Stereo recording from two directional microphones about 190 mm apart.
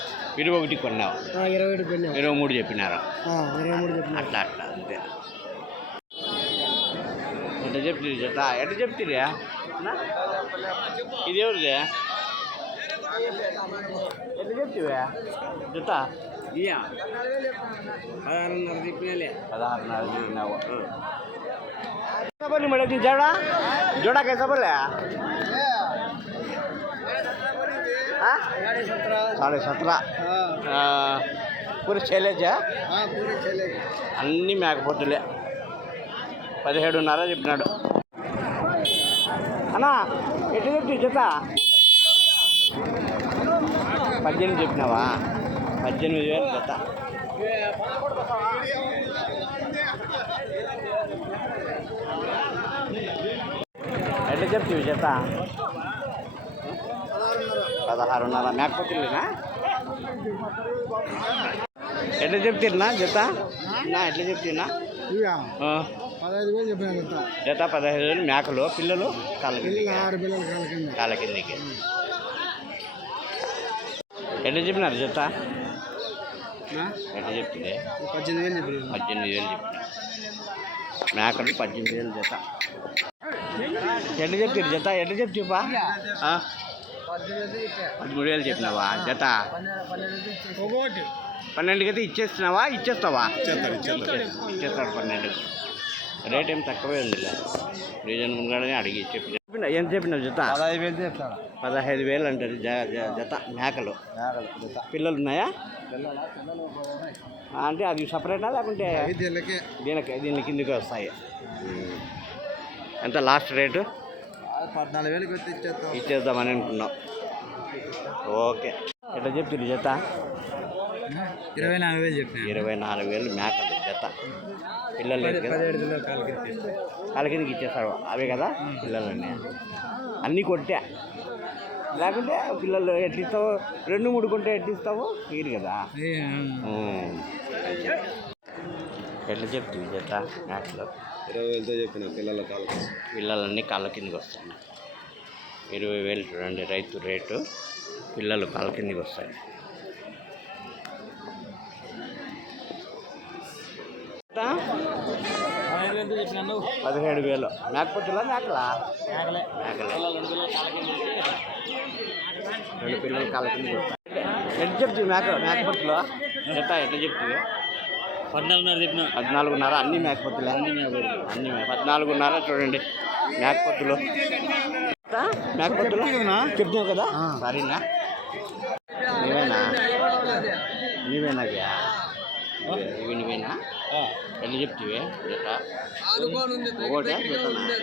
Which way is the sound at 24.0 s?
5° right (ahead or behind).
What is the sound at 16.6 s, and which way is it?
A man's voice, 50° left (ahead or behind).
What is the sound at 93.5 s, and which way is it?
Speech, 70° right (ahead or behind).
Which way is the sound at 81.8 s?
70° right (ahead or behind).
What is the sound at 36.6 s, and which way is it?
A man's voice, 5° right (ahead or behind).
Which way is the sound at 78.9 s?
5° right (ahead or behind).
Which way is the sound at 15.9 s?
5° left (ahead or behind).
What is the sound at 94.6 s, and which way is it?
A man's voice, 5° left (ahead or behind).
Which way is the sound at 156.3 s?
30° left (ahead or behind).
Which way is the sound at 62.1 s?
5° right (ahead or behind).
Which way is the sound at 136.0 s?
60° left (ahead or behind).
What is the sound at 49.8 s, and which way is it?
Speech, 40° left (ahead or behind).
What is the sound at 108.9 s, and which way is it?
Speech, 60° left (ahead or behind).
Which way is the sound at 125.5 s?
45° left (ahead or behind).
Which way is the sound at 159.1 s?
25° left (ahead or behind).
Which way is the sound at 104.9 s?
5° right (ahead or behind).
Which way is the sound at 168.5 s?
50° right (ahead or behind).